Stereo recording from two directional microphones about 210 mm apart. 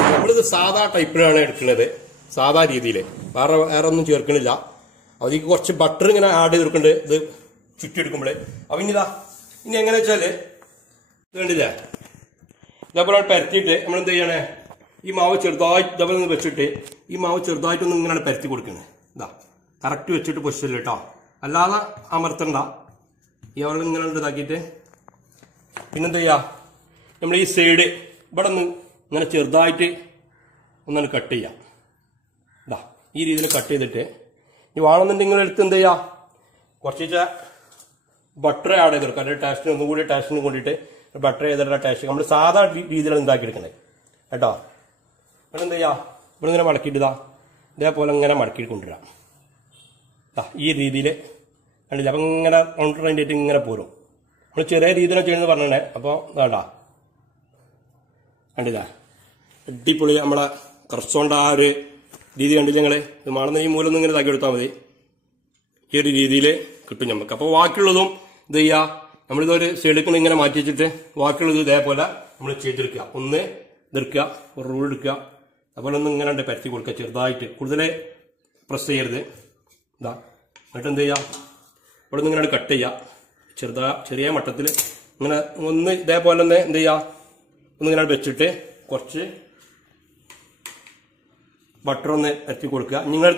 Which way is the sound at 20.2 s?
10° right (ahead or behind).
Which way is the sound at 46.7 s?
30° right (ahead or behind).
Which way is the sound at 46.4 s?
30° right (ahead or behind).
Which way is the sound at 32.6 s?
35° right (ahead or behind).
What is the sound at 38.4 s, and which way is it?
A man's voice, 25° right (ahead or behind).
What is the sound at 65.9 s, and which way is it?
Speech, 10° right (ahead or behind).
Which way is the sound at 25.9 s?
20° right (ahead or behind).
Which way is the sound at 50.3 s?
35° right (ahead or behind).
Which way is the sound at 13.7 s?
10° right (ahead or behind).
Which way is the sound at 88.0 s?
20° right (ahead or behind).